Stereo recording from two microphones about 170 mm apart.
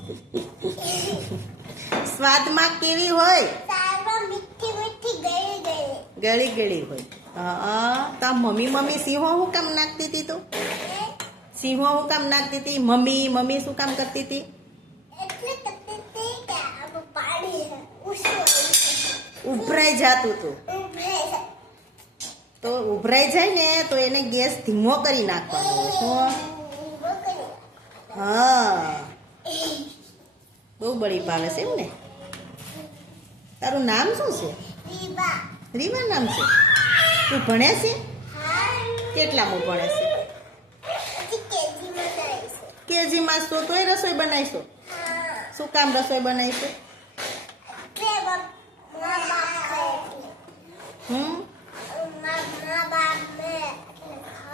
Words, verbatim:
સ્વાદમાં કેવી હોય? મીઠી મીઠી ગળી ગળી ગળી ગળી હોય. હા તા મમ્મી મમ્મી સિંહો હું કામ નાખતી હતી? તું સિંહો હું કામ નાખતી હતી? મમ્મી મમ્મી શું કામ કરતી હતી? ઉભરાઈ જાતું તું તો ઉભરાઈ જાય ને તો એને ગેસ ધીમો કરી નાખવાનો. શું? હા બહુ બળી પાવે છે એમ ને. તારું નામ શું છે? રીવા. રીવા નામ છે. તું ભણે છે? કેટલામાં ભણે છે? કેજીમાં છો તોય રસોઈ બનાવીશો? શું કામ રસોઈ બનાવીશો? હમ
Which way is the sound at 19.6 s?
15° right (ahead or behind).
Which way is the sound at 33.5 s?
15° right (ahead or behind).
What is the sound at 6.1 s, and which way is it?
A woman's voice, 15° right (ahead or behind).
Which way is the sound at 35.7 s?
15° right (ahead or behind).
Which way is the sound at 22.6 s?
15° right (ahead or behind).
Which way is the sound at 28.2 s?
15° right (ahead or behind).